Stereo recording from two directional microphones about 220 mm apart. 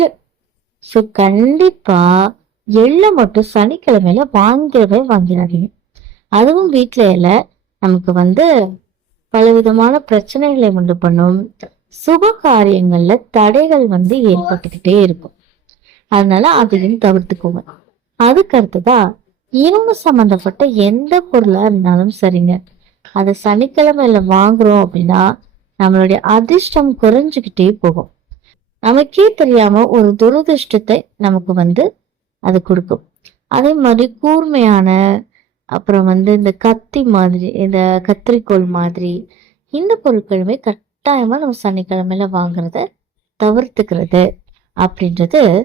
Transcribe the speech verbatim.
So கண்டிப்பா எள்ளை மட்டும் சனிக்கிழமையில வாங்கிடவே வாங்கிடாதீங்க. அதுவும் வீட்டுல எல்லாம் நமக்கு வந்து பலவிதமான பிரச்சனைகளை உண்டு பண்ணும். சுப காரியங்கள்ல தடைகள் வந்து ஏற்பட்டுக்கிட்டே இருக்கும். அதனால அதையும் தவிர்த்துக்கோங்க. அதுக்கு அடுத்ததான் இரும்பு சம்பந்தப்பட்ட எந்த பொருளா இருந்தாலும் சரிங்க, அதை சனிக்கிழமையில வாங்குறோம் அப்படின்னா நம்மளுடைய அதிர்ஷ்டம் குறைஞ்சுக்கிட்டே போகும். நமக்கே தெரியாம ஒரு துரதிருஷ்டத்தை நமக்கு வந்து அது கொடுக்கும். அதே மாதிரி கூர்மையான அப்புறம் வந்து இந்த கத்தி மாதிரி, இந்த கத்திரிக்கோள் மாதிரி இந்த பொருட்களுமே கட்டாயமா நம்ம சனிக்கிழமையில வாங்குறத தவிர்த்துக்கிறது அப்படின்றது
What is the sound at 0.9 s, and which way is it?
A woman's voice, 30° right (ahead or behind).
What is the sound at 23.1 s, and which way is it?
A woman's voice, 30° right (ahead or behind).